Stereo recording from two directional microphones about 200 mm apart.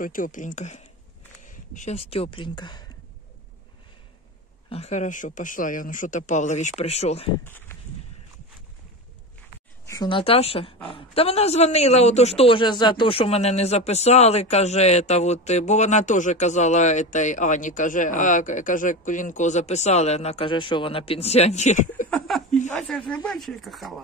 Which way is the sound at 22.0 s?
Centre (ahead or behind).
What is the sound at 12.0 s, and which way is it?
Speech, 35° left (ahead or behind).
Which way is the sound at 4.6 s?
30° left (ahead or behind).